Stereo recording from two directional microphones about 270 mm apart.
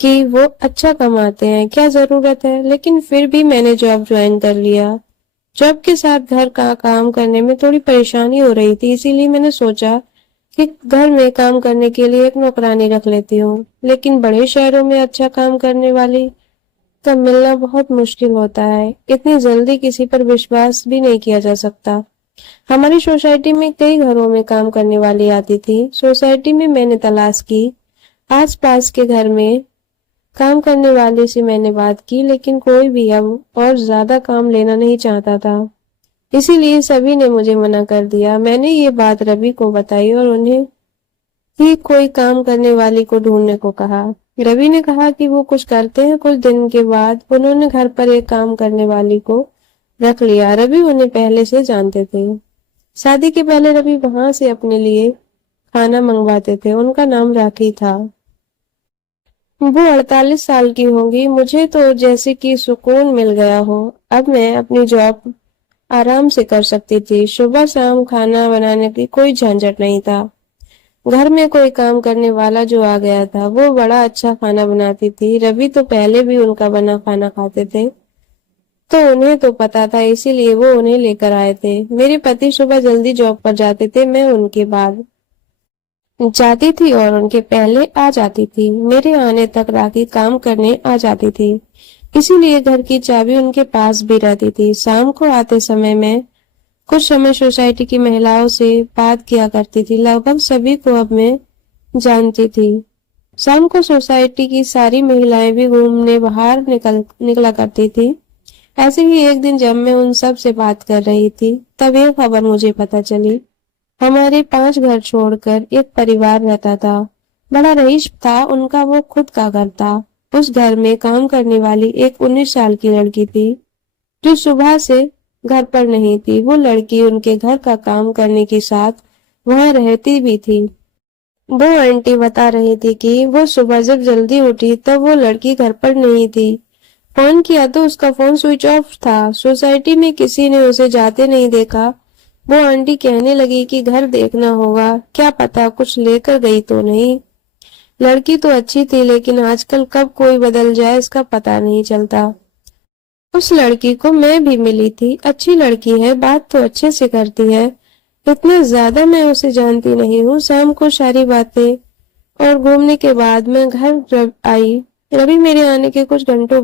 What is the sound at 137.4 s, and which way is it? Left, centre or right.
Speech, left.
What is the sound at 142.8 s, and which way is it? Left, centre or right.
Speech, left.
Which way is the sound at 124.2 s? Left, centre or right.
Left.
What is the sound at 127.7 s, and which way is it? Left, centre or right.
Speech, left.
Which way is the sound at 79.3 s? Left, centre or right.
Left.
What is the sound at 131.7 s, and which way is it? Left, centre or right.
Speech, left.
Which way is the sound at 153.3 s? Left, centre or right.
Left.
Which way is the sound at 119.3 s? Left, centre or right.
Left.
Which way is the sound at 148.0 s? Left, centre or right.
Left.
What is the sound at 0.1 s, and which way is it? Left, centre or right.
Speech, left.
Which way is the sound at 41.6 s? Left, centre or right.
Left.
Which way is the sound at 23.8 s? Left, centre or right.
Left.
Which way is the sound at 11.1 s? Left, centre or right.
Left.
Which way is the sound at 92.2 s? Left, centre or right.
Left.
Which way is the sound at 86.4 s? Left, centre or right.
Left.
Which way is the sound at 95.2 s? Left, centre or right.
Left.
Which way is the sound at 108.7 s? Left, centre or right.
Left.